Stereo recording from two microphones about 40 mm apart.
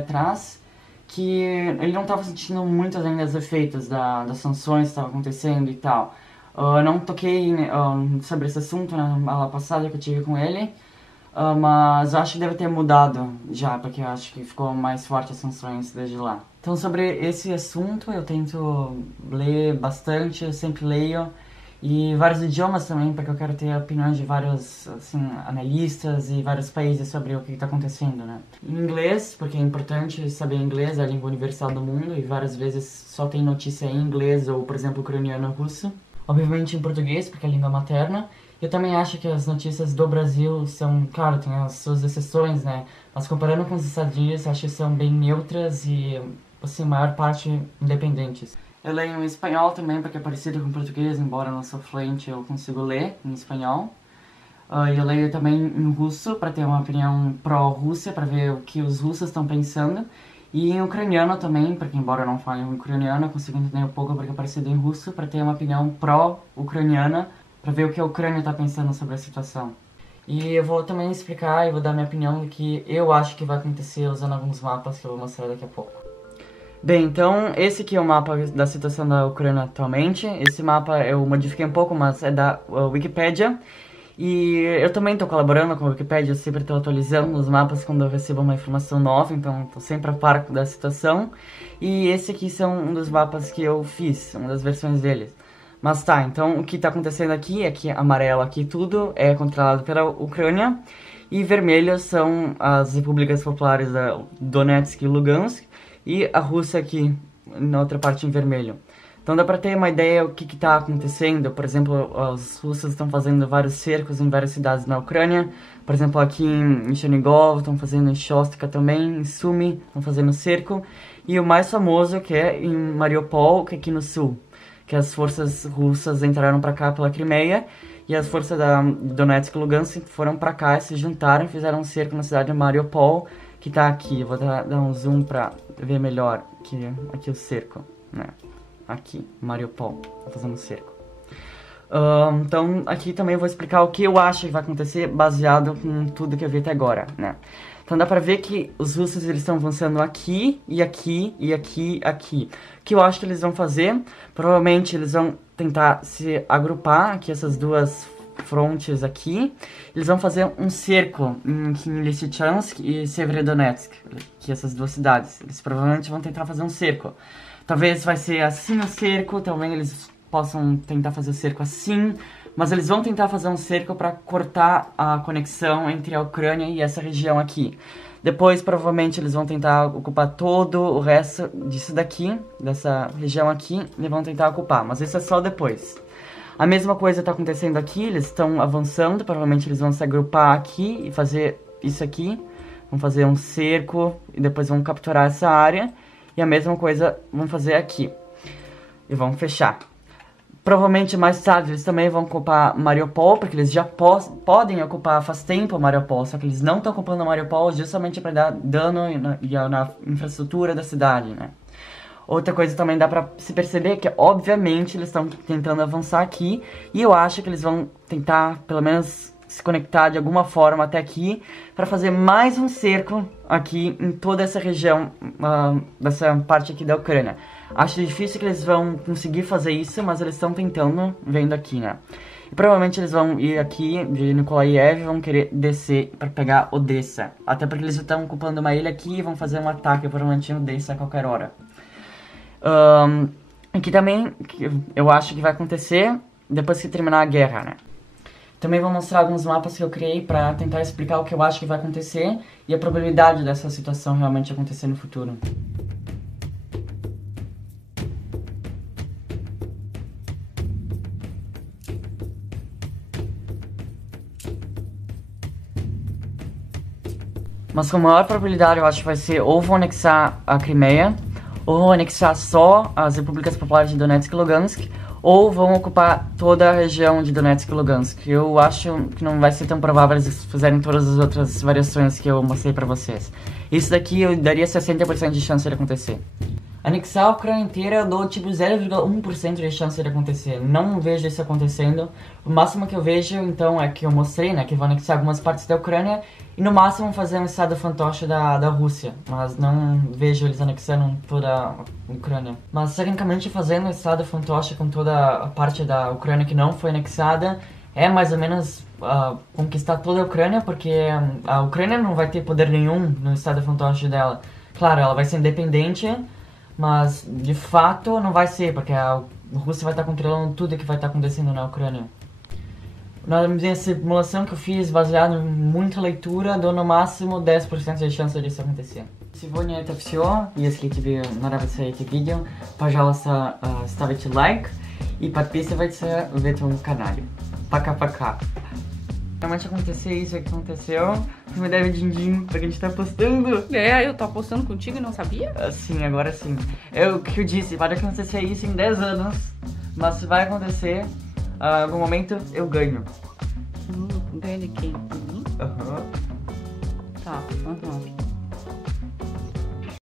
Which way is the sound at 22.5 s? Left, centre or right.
Centre.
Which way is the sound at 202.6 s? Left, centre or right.
Centre.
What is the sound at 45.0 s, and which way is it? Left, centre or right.
Speech, centre.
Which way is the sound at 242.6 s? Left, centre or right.
Right.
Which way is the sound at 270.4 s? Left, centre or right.
Centre.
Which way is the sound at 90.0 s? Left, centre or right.
Centre.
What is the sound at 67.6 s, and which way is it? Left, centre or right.
Speech, centre.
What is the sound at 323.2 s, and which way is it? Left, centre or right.
Speech, centre.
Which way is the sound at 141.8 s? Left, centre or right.
Centre.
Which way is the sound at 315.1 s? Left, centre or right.
Centre.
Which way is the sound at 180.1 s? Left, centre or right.
Centre.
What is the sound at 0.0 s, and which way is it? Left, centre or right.
Speech, centre.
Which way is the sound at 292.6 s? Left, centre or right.
Centre.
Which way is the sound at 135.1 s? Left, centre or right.
Centre.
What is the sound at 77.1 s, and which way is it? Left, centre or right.
Speech, centre.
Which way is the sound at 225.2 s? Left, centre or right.
Centre.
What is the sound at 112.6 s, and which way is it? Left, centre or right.
Speech, right.